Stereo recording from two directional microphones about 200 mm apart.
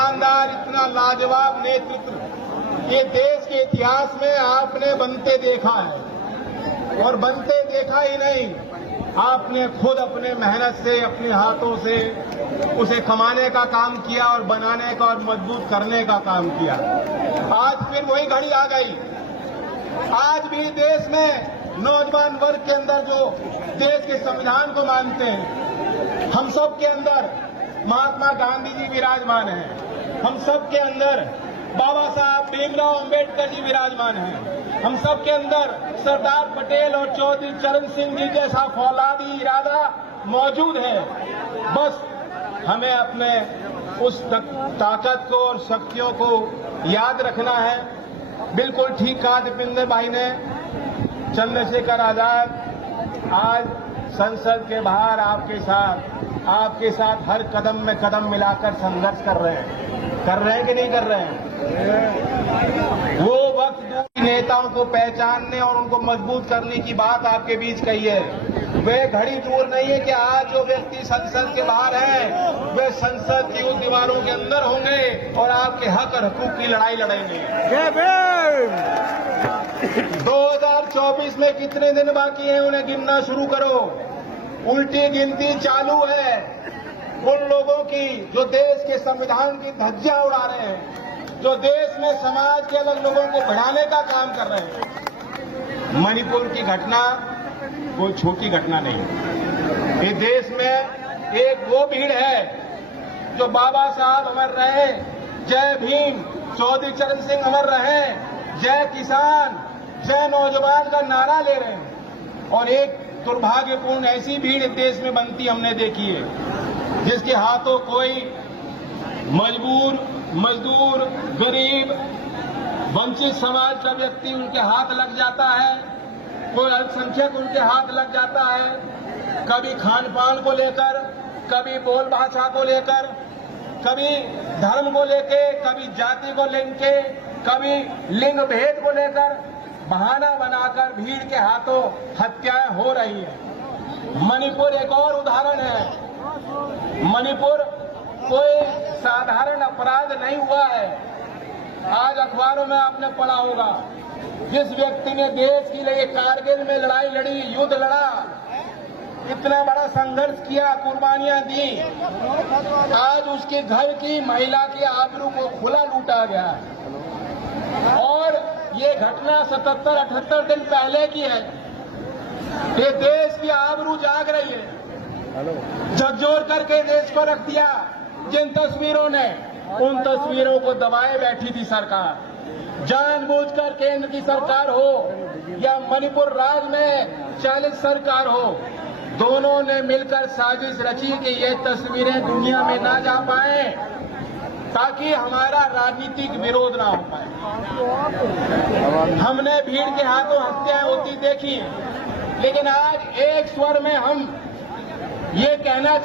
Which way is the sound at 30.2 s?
35° left (ahead or behind).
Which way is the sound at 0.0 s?
20° left (ahead or behind).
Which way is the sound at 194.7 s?
20° left (ahead or behind).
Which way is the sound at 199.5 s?
25° left (ahead or behind).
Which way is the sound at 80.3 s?
20° left (ahead or behind).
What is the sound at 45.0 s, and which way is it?
A man's voice, 60° left (ahead or behind).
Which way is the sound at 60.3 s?
20° left (ahead or behind).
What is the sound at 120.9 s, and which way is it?
A man's voice, 25° left (ahead or behind).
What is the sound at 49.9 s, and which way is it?
Speech, 20° left (ahead or behind).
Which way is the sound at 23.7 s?
20° left (ahead or behind).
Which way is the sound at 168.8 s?
25° left (ahead or behind).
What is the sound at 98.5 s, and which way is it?
A man's voice, 20° left (ahead or behind).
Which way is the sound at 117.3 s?
20° left (ahead or behind).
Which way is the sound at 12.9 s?
20° left (ahead or behind).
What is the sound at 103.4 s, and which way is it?
A man's voice, 20° left (ahead or behind).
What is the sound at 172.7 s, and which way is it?
Speech, 20° left (ahead or behind).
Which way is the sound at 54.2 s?
20° left (ahead or behind).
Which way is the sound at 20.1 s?
20° left (ahead or behind).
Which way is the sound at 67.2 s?
50° left (ahead or behind).